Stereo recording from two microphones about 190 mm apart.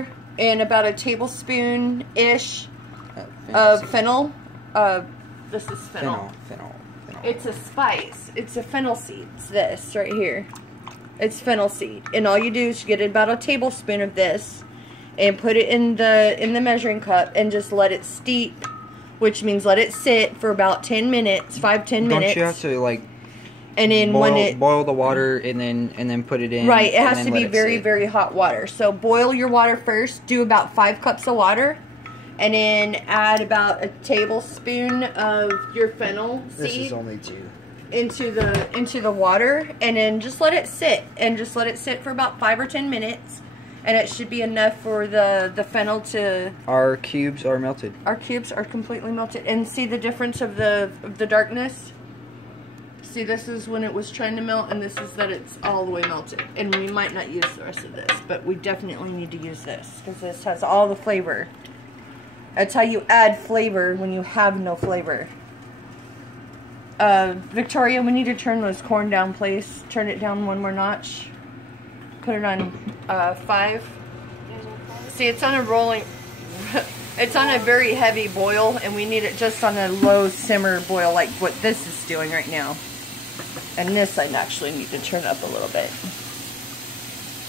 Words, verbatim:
and about a tablespoon-ish of fennel. Uh, this is fennel. Fennel, fennel, fennel. It's a spice. It's a fennel seed. It's this right here. It's fennel seed. And all you do is you get about a tablespoon of this and put it in the in the measuring cup and just let it steep, which means let it sit for about ten minutes, five, ten minutes. Don't you have to like and then boil, when it boil the water and then and then put it in? Right, it has to be very, very hot water. So boil your water first, do about five cups of water, and then add about a tablespoon of your fennel seed. This is only two. into the into the water, and then just let it sit and just let it sit for about five or ten minutes, and it should be enough for the the fennel to our cubes are melted our cubes are completely melted. And see the difference of the of the darkness. See, this is when it was trying to melt, and this is that it's all the way melted. And we might not use the rest of this, but we definitely need to use this because this has all the flavor. That's how you add flavor when you have no flavor. Uh, Victoria, we need to turn those corn down, please. Turn it down one more notch. Put it on uh, five. See, it's on a rolling, it's on a very heavy boil, and we need it just on a low simmer boil like what this is doing right now. And this I actually need to turn up a little bit.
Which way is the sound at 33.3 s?
15° left (ahead or behind).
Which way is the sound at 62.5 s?
15° right (ahead or behind).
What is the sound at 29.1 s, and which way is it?
A woman's voice, 20° left (ahead or behind).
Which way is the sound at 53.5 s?
20° left (ahead or behind).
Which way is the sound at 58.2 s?
35° left (ahead or behind).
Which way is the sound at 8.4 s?
5° right (ahead or behind).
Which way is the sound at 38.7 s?
20° left (ahead or behind).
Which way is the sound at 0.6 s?
25° right (ahead or behind).